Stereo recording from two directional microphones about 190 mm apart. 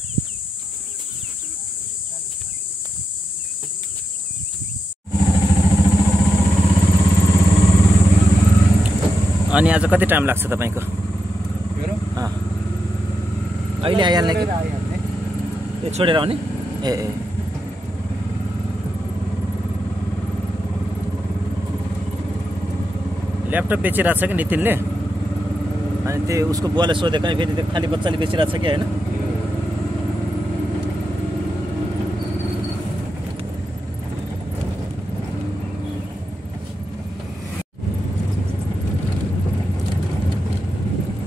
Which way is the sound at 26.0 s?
15° right (ahead or behind).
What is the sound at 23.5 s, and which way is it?
Speech, 10° right (ahead or behind).